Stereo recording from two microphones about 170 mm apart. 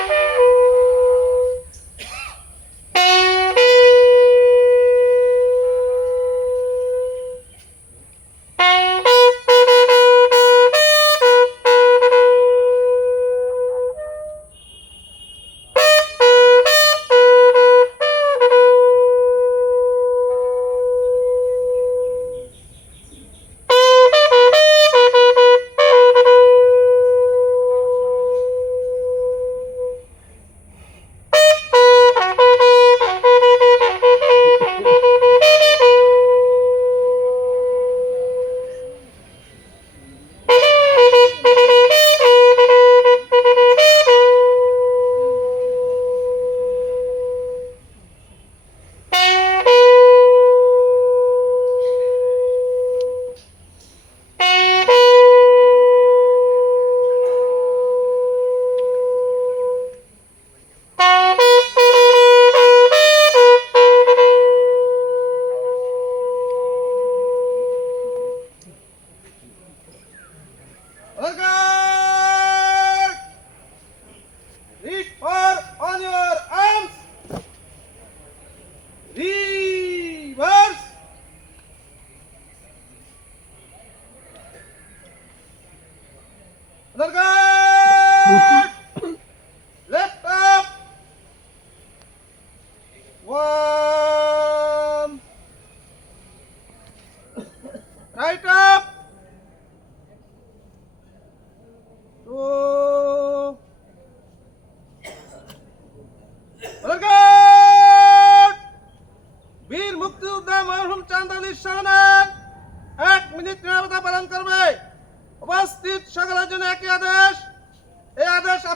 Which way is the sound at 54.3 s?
45° left (ahead or behind).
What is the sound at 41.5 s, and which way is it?
Music, 50° left (ahead or behind).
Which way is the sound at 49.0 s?
45° left (ahead or behind).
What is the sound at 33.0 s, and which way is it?
Music, 40° left (ahead or behind).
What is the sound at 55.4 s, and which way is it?
Music, 5° left (ahead or behind).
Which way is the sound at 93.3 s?
35° left (ahead or behind).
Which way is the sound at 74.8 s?
30° left (ahead or behind).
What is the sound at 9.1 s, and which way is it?
Music, 15° left (ahead or behind).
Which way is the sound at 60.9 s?
20° right (ahead or behind).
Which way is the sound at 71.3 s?
35° left (ahead or behind).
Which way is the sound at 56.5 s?
45° left (ahead or behind).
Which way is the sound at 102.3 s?
5° left (ahead or behind).